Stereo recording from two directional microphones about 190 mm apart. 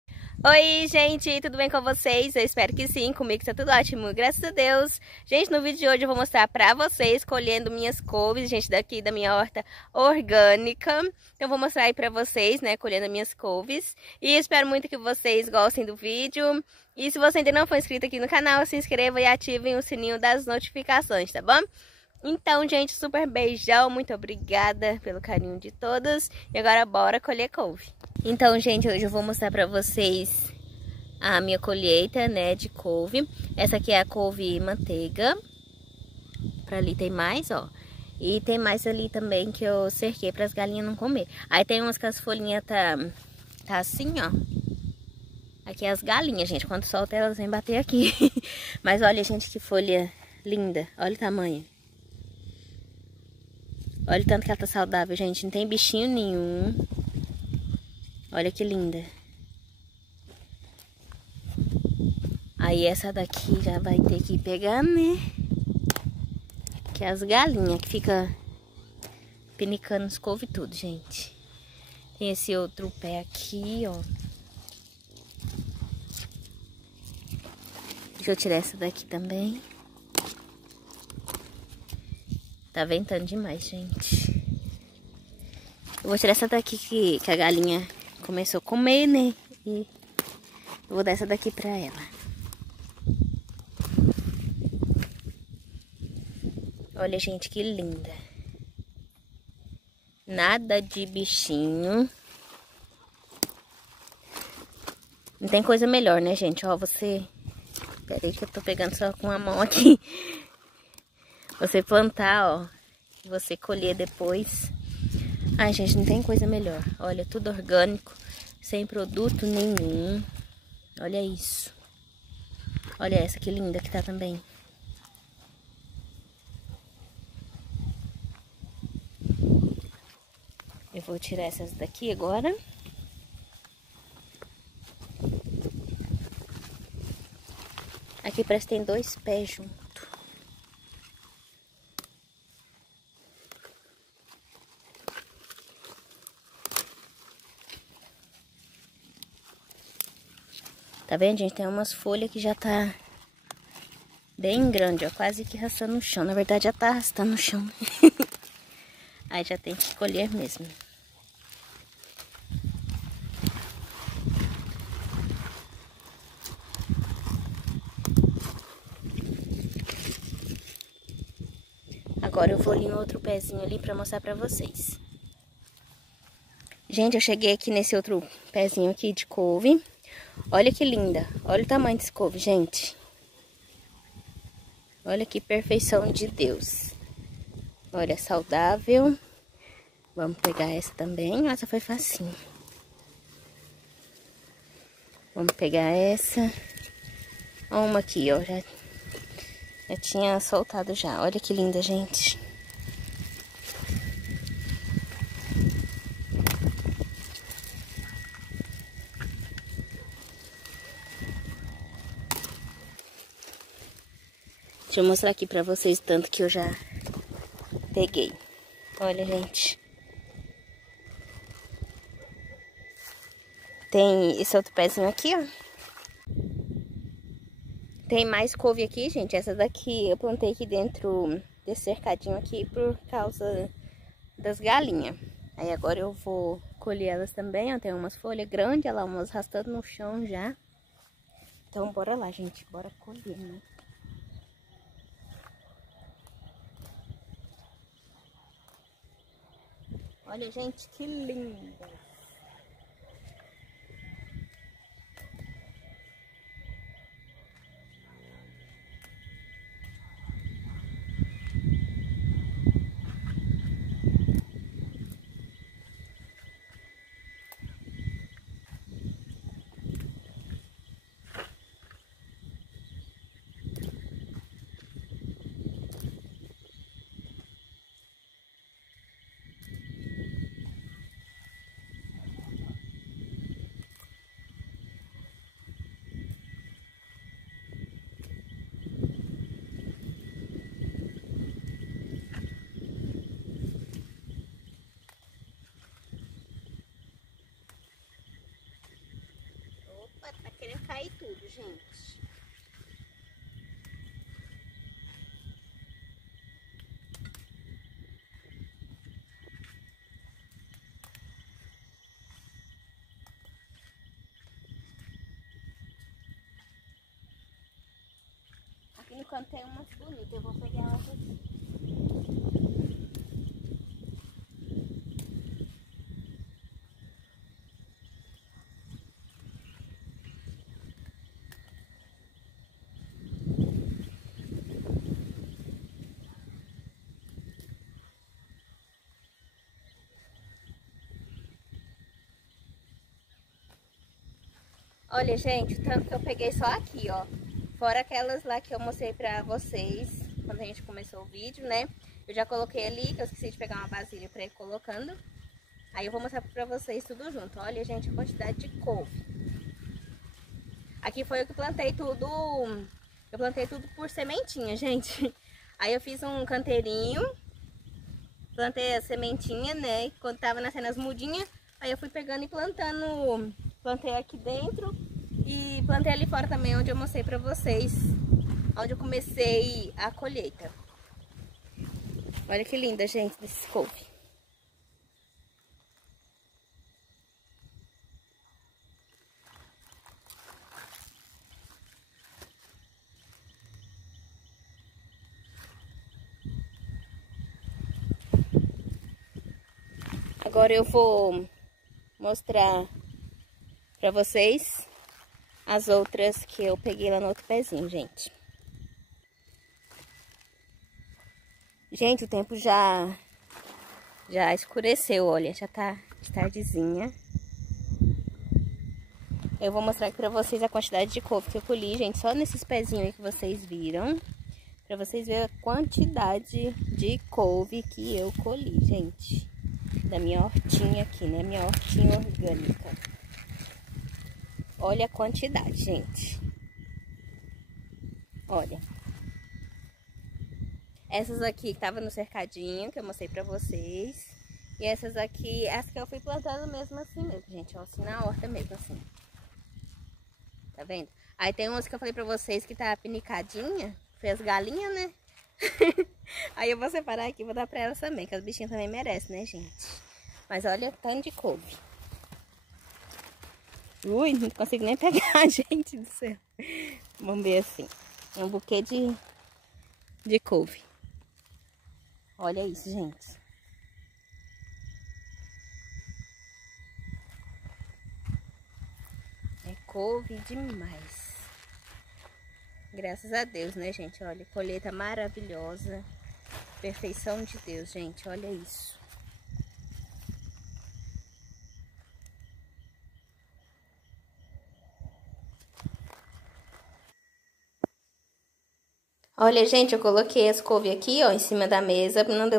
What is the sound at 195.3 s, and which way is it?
Speech, centre (ahead or behind).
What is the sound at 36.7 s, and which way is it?
Speech, centre (ahead or behind).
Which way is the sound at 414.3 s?
5° right (ahead or behind).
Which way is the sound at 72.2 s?
Centre (ahead or behind).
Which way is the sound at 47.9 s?
5° right (ahead or behind).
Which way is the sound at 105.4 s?
10° right (ahead or behind).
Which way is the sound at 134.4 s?
5° left (ahead or behind).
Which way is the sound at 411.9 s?
10° right (ahead or behind).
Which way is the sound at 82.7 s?
Centre (ahead or behind).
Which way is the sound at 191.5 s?
5° left (ahead or behind).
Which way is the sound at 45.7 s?
Centre (ahead or behind).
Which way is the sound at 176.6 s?
5° right (ahead or behind).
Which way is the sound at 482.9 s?
Centre (ahead or behind).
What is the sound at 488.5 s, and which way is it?
Speech, 15° right (ahead or behind).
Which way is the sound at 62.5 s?
Centre (ahead or behind).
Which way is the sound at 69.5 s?
5° right (ahead or behind).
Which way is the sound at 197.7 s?
Centre (ahead or behind).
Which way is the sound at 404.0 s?
35° right (ahead or behind).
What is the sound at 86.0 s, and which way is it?
Speech, 10° left (ahead or behind).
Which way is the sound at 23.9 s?
5° right (ahead or behind).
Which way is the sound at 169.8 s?
45° right (ahead or behind).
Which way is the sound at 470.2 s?
50° right (ahead or behind).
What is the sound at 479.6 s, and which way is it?
Speech, centre (ahead or behind).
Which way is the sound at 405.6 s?
30° right (ahead or behind).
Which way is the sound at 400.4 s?
40° right (ahead or behind).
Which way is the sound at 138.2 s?
Centre (ahead or behind).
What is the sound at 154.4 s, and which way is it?
Speech, centre (ahead or behind).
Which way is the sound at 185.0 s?
Centre (ahead or behind).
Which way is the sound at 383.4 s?
30° right (ahead or behind).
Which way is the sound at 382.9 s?
55° right (ahead or behind).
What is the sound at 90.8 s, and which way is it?
Speech, 10° right (ahead or behind).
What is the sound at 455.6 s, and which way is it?
Speech, centre (ahead or behind).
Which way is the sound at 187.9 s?
5° left (ahead or behind).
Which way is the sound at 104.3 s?
15° right (ahead or behind).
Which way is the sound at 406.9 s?
40° right (ahead or behind).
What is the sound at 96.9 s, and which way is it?
Speech, centre (ahead or behind).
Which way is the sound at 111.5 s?
10° right (ahead or behind).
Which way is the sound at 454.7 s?
Centre (ahead or behind).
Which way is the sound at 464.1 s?
35° right (ahead or behind).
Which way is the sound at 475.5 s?
45° right (ahead or behind).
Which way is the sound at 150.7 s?
5° right (ahead or behind).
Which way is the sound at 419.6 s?
10° right (ahead or behind).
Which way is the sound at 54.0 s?
Centre (ahead or behind).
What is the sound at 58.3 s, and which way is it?
Speech, centre (ahead or behind).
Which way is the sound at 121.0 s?
Centre (ahead or behind).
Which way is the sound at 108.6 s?
Centre (ahead or behind).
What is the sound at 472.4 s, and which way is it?
Speech, 20° right (ahead or behind).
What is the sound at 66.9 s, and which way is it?
Speech, 5° right (ahead or behind).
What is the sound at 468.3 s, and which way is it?
Speech, 25° right (ahead or behind).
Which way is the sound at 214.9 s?
30° right (ahead or behind).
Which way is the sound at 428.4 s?
40° right (ahead or behind).